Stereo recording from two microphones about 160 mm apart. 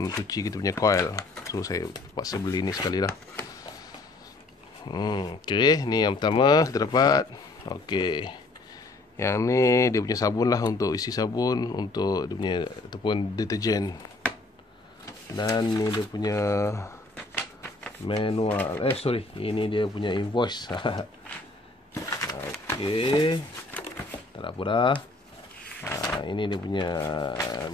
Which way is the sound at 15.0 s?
20° left (ahead or behind).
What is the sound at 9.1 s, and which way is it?
Speech, 15° left (ahead or behind).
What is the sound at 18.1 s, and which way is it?
Speech, 35° left (ahead or behind).